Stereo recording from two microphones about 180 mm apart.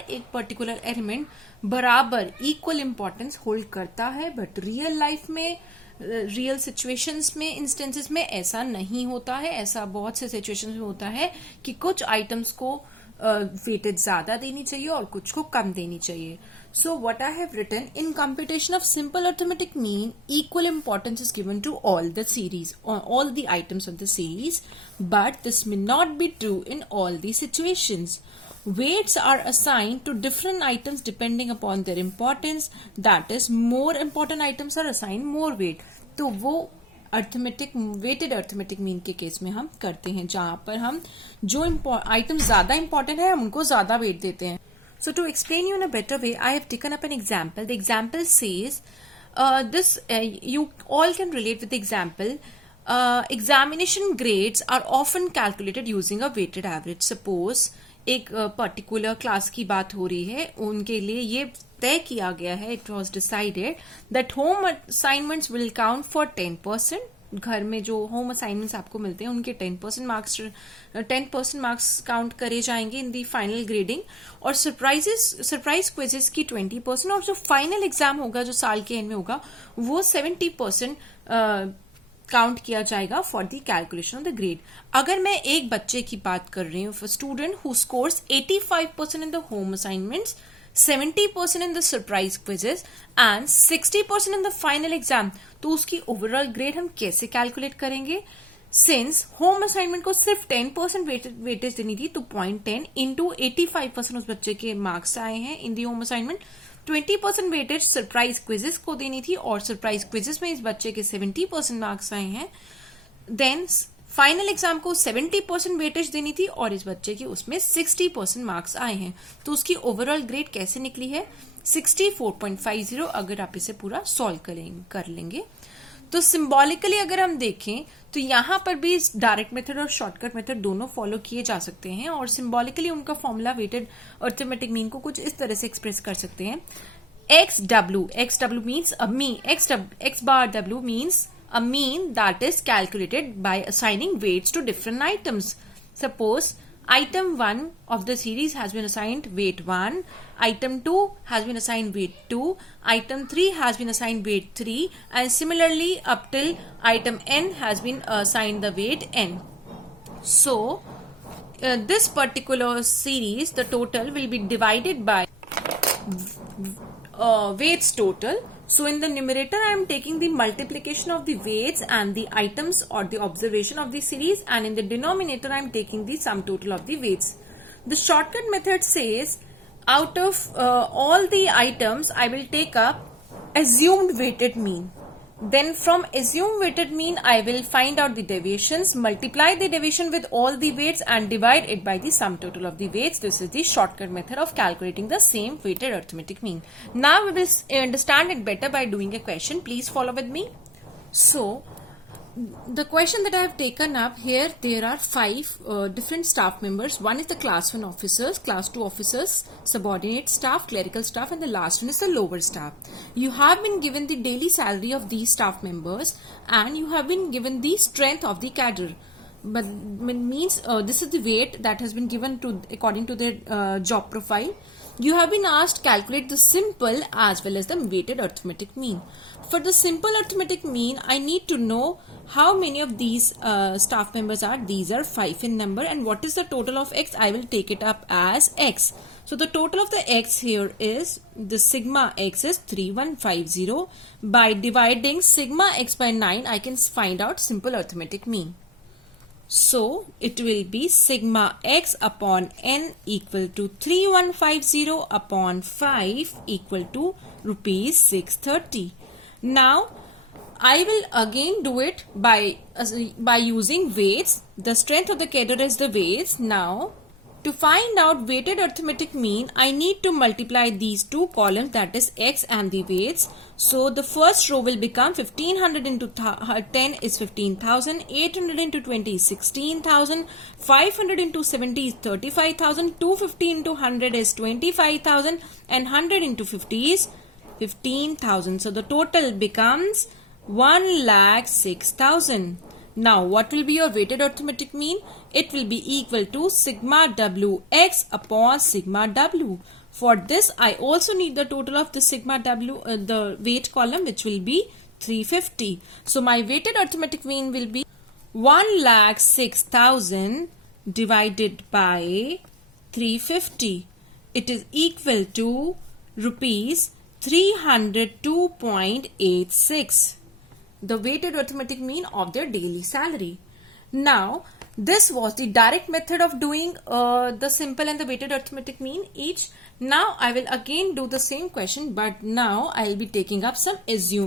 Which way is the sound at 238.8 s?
35° left (ahead or behind).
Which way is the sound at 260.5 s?
25° left (ahead or behind).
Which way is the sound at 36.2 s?
20° left (ahead or behind).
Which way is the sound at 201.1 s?
15° left (ahead or behind).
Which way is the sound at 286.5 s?
40° left (ahead or behind).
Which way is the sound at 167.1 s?
Centre (ahead or behind).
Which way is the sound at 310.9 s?
35° left (ahead or behind).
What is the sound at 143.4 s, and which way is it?
A woman's voice, 5° left (ahead or behind).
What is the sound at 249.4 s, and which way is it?
A woman's voice, 35° left (ahead or behind).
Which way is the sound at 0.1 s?
5° left (ahead or behind).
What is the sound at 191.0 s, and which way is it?
A woman's voice, 10° left (ahead or behind).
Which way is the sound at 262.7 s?
25° left (ahead or behind).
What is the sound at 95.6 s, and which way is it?
A woman's voice, 5° left (ahead or behind).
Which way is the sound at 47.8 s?
5° left (ahead or behind).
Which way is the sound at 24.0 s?
25° left (ahead or behind).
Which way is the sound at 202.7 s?
25° left (ahead or behind).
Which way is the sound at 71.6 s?
5° left (ahead or behind).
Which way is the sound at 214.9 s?
25° left (ahead or behind).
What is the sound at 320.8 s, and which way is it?
A woman's voice, 20° left (ahead or behind).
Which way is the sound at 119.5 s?
Centre (ahead or behind).